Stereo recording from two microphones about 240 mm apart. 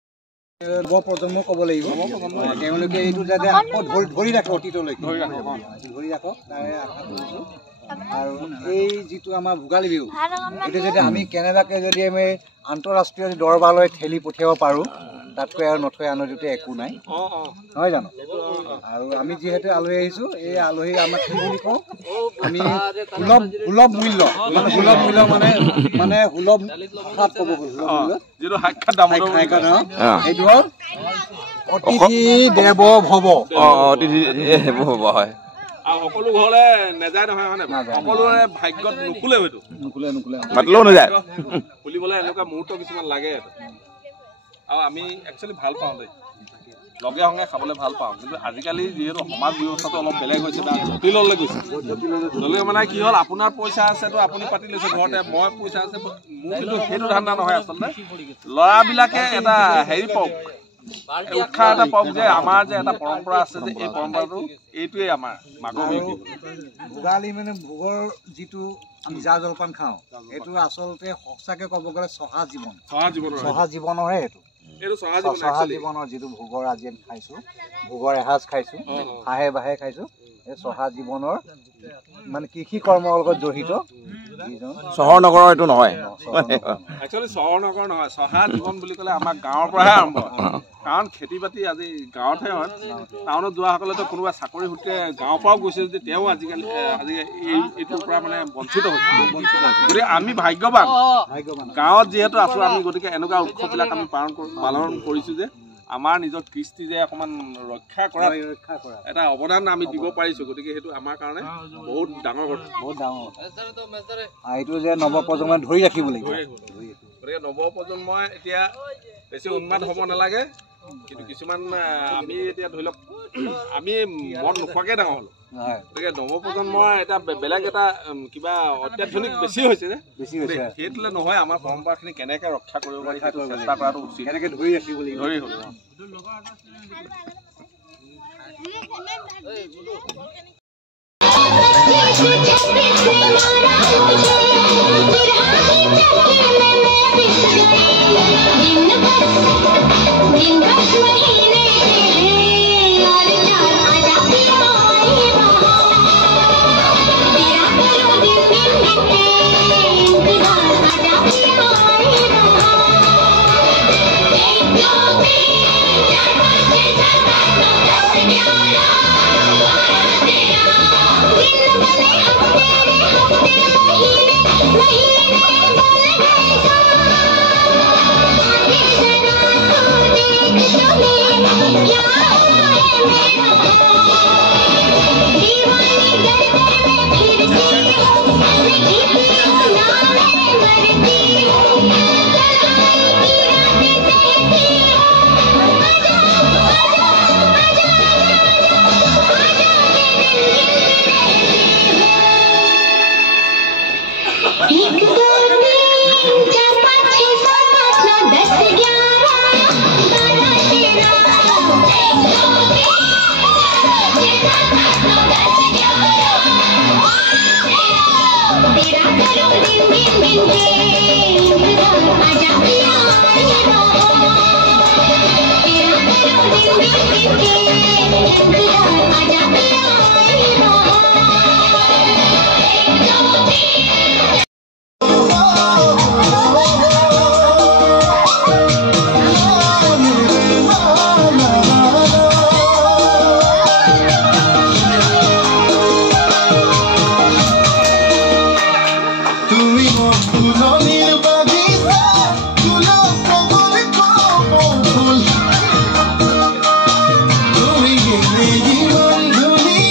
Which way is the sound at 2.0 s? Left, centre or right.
Right.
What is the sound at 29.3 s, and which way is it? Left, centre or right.
Speech, left.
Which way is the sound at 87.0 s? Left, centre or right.
Right.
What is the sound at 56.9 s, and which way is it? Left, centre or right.
A man's voice, centre.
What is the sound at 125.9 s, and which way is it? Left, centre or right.
A man's voice, right.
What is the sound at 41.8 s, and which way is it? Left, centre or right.
A man's voice, right.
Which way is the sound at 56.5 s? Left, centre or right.
Right.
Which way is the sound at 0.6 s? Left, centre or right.
Left.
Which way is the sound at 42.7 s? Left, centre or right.
Right.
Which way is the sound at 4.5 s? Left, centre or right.
Left.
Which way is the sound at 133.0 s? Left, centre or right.
Left.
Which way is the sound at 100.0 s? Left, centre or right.
Centre.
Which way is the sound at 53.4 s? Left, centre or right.
Right.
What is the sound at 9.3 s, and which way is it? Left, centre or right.
Speech, left.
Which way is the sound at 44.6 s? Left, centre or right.
Right.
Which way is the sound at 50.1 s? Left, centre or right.
Left.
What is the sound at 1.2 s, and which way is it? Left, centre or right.
Speech, left.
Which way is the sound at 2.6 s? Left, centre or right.
Left.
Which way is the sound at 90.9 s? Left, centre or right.
Centre.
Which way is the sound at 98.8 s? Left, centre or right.
Left.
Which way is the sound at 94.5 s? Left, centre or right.
Centre.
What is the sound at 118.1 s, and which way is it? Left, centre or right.
Speech, right.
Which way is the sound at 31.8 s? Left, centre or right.
Centre.